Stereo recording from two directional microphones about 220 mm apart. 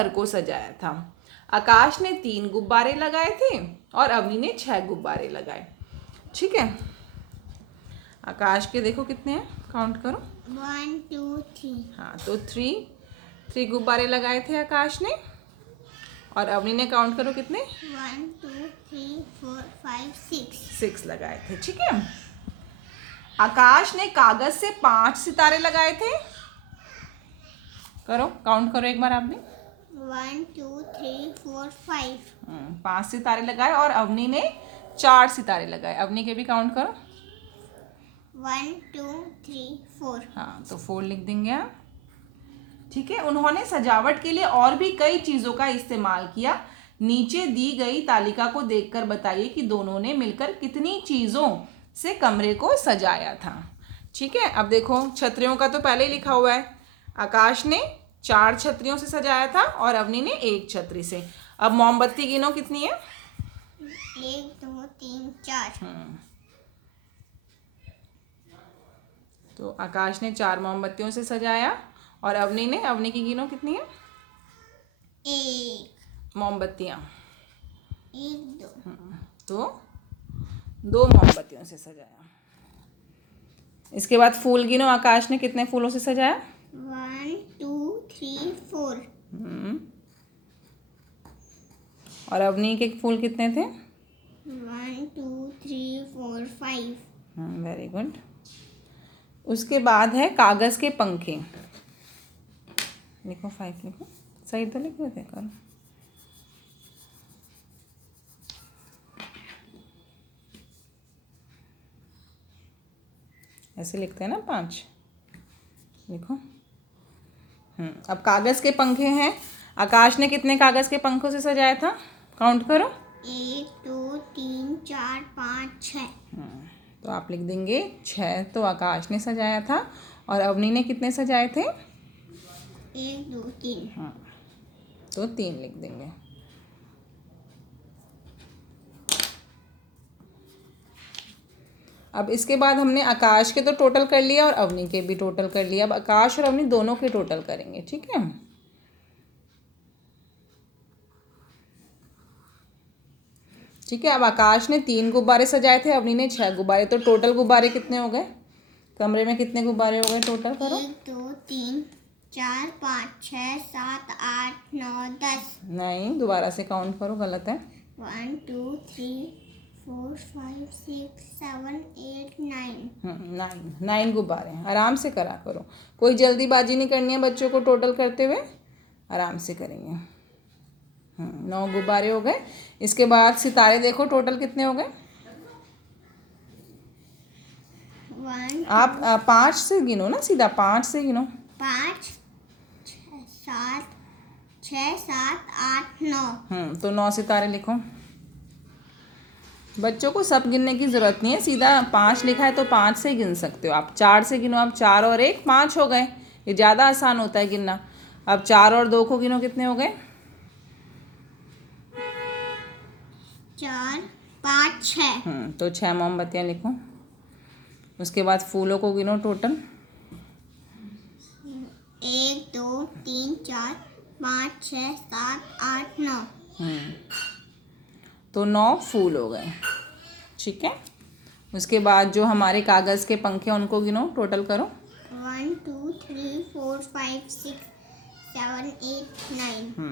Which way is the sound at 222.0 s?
55° right (ahead or behind).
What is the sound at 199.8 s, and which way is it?
A woman's voice, 20° left (ahead or behind).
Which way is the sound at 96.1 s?
40° right (ahead or behind).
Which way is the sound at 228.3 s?
15° left (ahead or behind).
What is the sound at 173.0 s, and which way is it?
Speech, 15° left (ahead or behind).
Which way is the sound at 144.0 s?
15° left (ahead or behind).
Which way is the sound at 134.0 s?
10° left (ahead or behind).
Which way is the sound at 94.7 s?
45° right (ahead or behind).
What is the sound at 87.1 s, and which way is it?
A child's voice, 45° right (ahead or behind).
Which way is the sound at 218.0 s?
15° left (ahead or behind).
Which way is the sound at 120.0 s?
10° left (ahead or behind).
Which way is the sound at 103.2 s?
10° left (ahead or behind).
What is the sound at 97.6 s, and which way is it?
A woman's voice, 5° left (ahead or behind).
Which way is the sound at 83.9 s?
10° left (ahead or behind).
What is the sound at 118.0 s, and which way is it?
A woman's voice, 20° left (ahead or behind).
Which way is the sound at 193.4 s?
45° right (ahead or behind).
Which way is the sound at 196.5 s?
15° left (ahead or behind).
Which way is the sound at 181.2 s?
20° left (ahead or behind).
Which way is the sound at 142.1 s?
20° left (ahead or behind).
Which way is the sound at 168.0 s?
40° right (ahead or behind).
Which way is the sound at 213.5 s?
60° right (ahead or behind).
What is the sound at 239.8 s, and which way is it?
A woman's voice, 15° left (ahead or behind).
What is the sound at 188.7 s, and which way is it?
A woman's voice, 20° left (ahead or behind).